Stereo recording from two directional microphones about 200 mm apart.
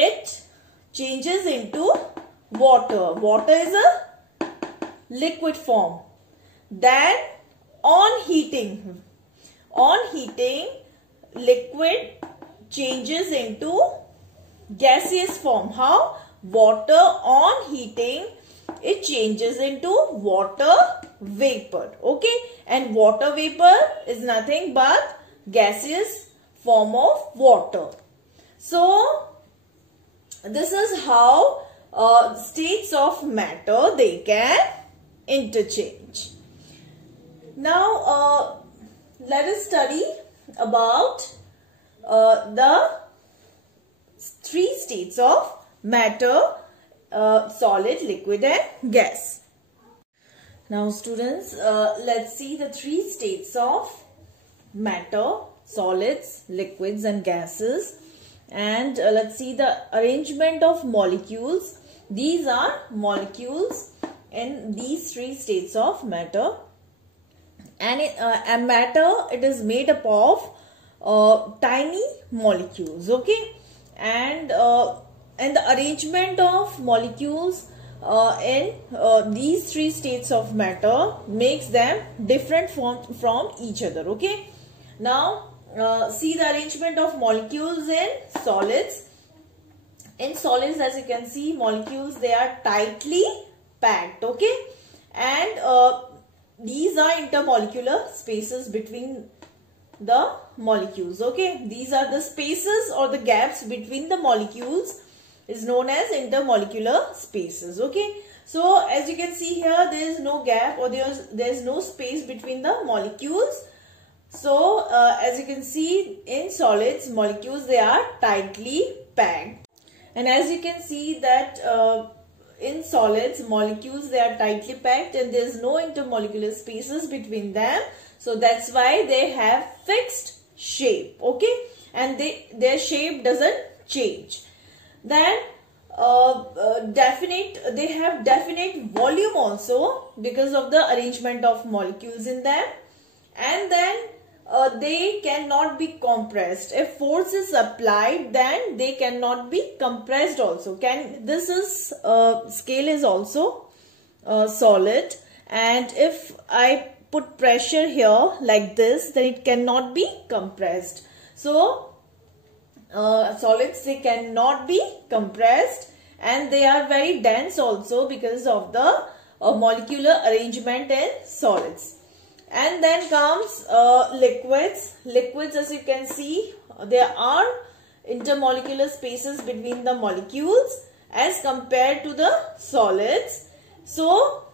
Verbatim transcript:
it changes into water. Water is a liquid form. Then on heating, on heating, liquid changes into gaseous form. How? Water on heating, it changes into water vapor. Okay, and water vapor is nothing but gaseous form of water. So this is how uh, states of matter they can interchange. Now uh, let us study about uh, the three states of matter, uh, solid, liquid and gas. Now students, uh, let's see the three states of matter, solids, liquids and gases, and uh, let's see the arrangement of molecules. These are molecules in these three states of matter, and it, uh, a matter, it is made up of uh, tiny molecules. Okay, and uh, and the arrangement of molecules uh, in uh, these three states of matter makes them different from from each other. Okay, now uh, see the arrangement of molecules in solids. In solids, as you can see, molecules, they are tightly packed. Okay, and uh, these are intermolecular spaces between the molecules. Okay, these are the spaces or the gaps between the molecules is known as intermolecular spaces. Okay, so as you can see here, there is no gap or there is there is no space between the molecules. So uh, as you can see, in solids, molecules, they are tightly packed, and as you can see that uh, in solids, molecules, they are tightly packed and there is no intermolecular spaces between them. So that's why they have fixed shape. Okay, and they their shape doesn't change. Then uh, uh, definite, they have definite volume also because of the arrangement of molecules in them, and then uh, they cannot be compressed. If force is applied, then they cannot be compressed also. Can this is uh, scale is also uh, solid, and if I put pressure here like this, then it cannot be compressed. So Uh, solids, they cannot be compressed, and they are very dense also because of the uh, molecular arrangement in solids. And then comes uh, liquids. Liquids, as you can see, there are intermolecular spaces between the molecules as compared to the solids. So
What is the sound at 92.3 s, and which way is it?
A woman's voice, 40° right (ahead or behind).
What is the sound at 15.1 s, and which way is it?
A woman's voice, 35° right (ahead or behind).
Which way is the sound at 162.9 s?
45° right (ahead or behind).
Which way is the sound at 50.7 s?
50° right (ahead or behind).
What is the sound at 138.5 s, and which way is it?
Speech, 40° right (ahead or behind).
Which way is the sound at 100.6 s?
40° right (ahead or behind).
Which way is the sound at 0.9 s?
40° right (ahead or behind).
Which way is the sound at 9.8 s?
40° right (ahead or behind).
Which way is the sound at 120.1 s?
50° right (ahead or behind).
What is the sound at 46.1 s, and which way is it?
Speech, 50° right (ahead or behind).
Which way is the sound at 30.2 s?
45° right (ahead or behind).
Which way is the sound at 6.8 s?
40° right (ahead or behind).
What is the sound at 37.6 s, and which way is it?
A woman's voice, 45° right (ahead or behind).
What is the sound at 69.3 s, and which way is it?
A woman's voice, 45° right (ahead or behind).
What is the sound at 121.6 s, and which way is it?
A woman's voice, 45° right (ahead or behind).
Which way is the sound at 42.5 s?
45° right (ahead or behind).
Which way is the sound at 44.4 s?
45° right (ahead or behind).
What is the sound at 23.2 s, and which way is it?
A woman's voice, 35° right (ahead or behind).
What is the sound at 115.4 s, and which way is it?
A woman's voice, 45° right (ahead or behind).